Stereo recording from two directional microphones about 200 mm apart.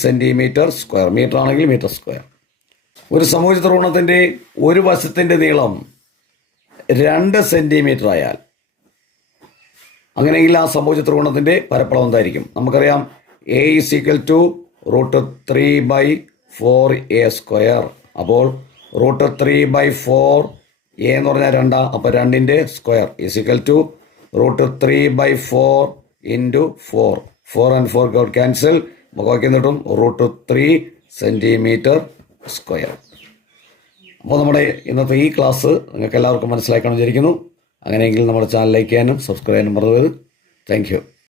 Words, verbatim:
Centimetre square. Metre ആണെങ്കിൽ metre square. ഒരു സമഭുജ ത്രികോണത്തിൻ്റെ ഒരു വശത്തിൻ്റെ നീളം രണ്ട് സെൻറ്റിമീറ്റർ ആയാൽ അങ്ങനെയെങ്കിൽ ആ സമഭുജ ത്രികോണത്തിൻ്റെ പരപ്പളവ് എന്തായിരിക്കും? നമുക്കറിയാം A is equal to root three by four A square. അപ്പോൾ root three by four A എന്ന് പറഞ്ഞാൽ രണ്ടാ, അപ്പോൾ രണ്ടിൻ്റെ square is equal to root three by four into four. Four and four got cancel. നമുക്ക് വയ്ക്കുന്ന കിട്ടും റൂട്ട് ത്രീ സെൻറ്റിമീറ്റർ സ്ക്വയർ. അപ്പോൾ നമ്മുടെ ഇന്നത്തെ ഈ ക്ലാസ് നിങ്ങൾക്ക് എല്ലാവർക്കും മനസ്സിലാക്കണം വിചാരിക്കുന്നു. അങ്ങനെയെങ്കിൽ നമ്മുടെ ചാനൽ ലൈക്ക് ചെയ്യാനും സബ്സ്ക്രൈബ് ചെയ്യാനും മറന്നു. Thank you.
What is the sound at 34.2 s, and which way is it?
Speech, 50° left (ahead or behind).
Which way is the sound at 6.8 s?
55° left (ahead or behind).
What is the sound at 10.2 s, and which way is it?
Speech, 50° left (ahead or behind).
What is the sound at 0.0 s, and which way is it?
Speech, 55° left (ahead or behind).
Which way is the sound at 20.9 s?
55° left (ahead or behind).